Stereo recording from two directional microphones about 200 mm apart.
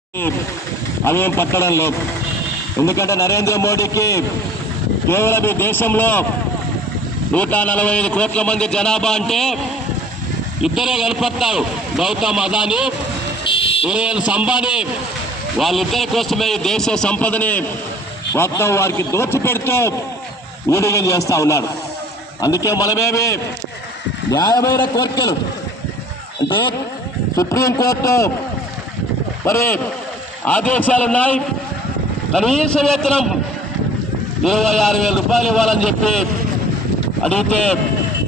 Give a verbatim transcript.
అవి ఏం పట్టడం లేదు. ఎందుకంటే నరేంద్ర మోడీకి కేవలం ఈ దేశంలో నూట నలభై ఐదు కోట్ల మంది జనాభా అంటే ఇద్దరే కనపడతారు, గౌతమ్ అదానీ, రిలయన్స్ అంబానీ. వాళ్ళిద్దరి కోసమే ఈ దేశ సంపదని మొత్తం వారికి దోచిపెడుతూ ఊడిగం చేస్తా ఉన్నాడు. అందుకే మనమేమి న్యాయమైన కోరికలు అంటే సుప్రీంకోర్టు మరి ఆదేశాలు ఉన్నాయి, కనీస వేతనం ఇరవై ఆరు వేల రూపాయలు ఇవ్వాలని చెప్పి అడిగితే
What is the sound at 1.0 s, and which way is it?
A man's voice, 10° left (ahead or behind).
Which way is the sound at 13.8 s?
5° right (ahead or behind).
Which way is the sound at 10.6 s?
5° right (ahead or behind).